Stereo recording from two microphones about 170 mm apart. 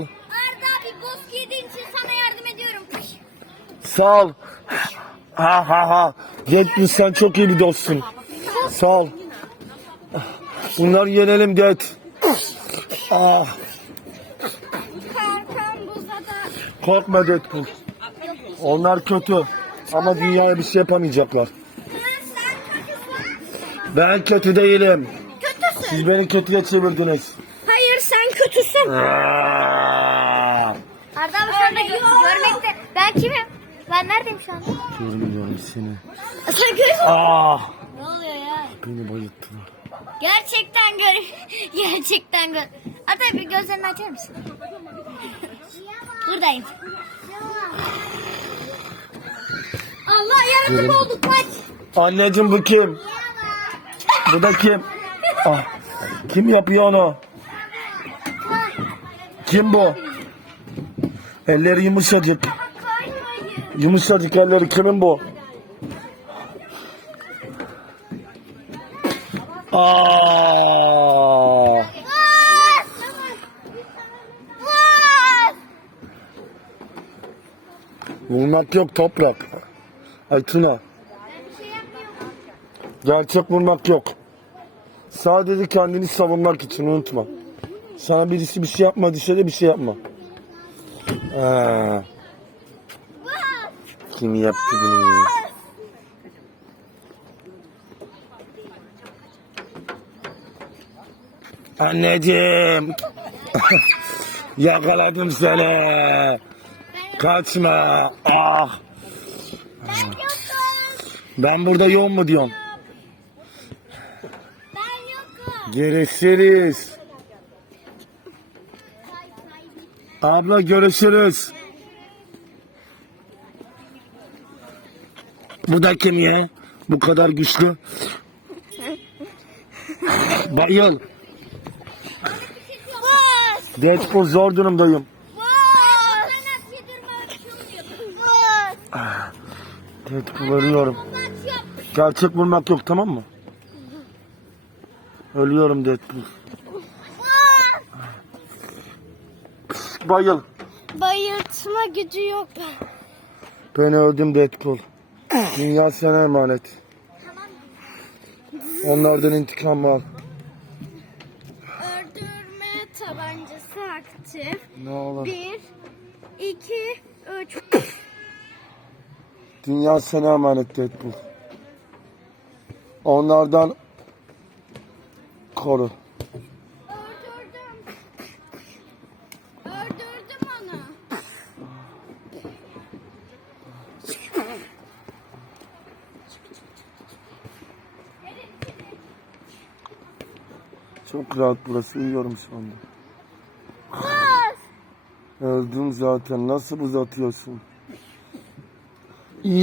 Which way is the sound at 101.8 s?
65° right (ahead or behind).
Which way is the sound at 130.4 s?
65° right (ahead or behind).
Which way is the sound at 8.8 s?
45° right (ahead or behind).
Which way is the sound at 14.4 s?
90° right.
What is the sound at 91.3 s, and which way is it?
Speech, 45° right (ahead or behind).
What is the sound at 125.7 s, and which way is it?
A man's voice, 90° right.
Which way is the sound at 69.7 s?
45° right (ahead or behind).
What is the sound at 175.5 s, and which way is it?
Speech, 20° right (ahead or behind).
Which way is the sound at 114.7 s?
30° right (ahead or behind).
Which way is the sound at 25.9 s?
40° right (ahead or behind).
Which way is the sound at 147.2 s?
90° right.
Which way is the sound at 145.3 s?
45° right (ahead or behind).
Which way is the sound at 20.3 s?
60° right (ahead or behind).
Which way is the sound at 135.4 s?
55° right (ahead or behind).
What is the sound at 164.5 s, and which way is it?
Speech, 10° right (ahead or behind).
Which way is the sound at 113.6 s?
90° right.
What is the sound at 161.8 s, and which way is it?
Music, 55° left (ahead or behind).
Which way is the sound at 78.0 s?
85° right.